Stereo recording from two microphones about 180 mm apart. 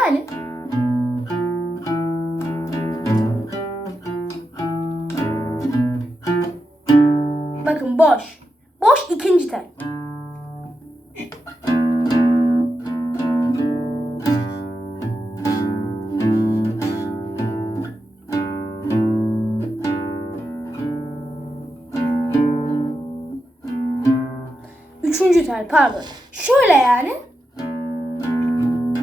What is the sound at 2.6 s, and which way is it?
Music, 20° left (ahead or behind).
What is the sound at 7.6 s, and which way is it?
Music, 5° right (ahead or behind).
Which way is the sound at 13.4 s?
20° left (ahead or behind).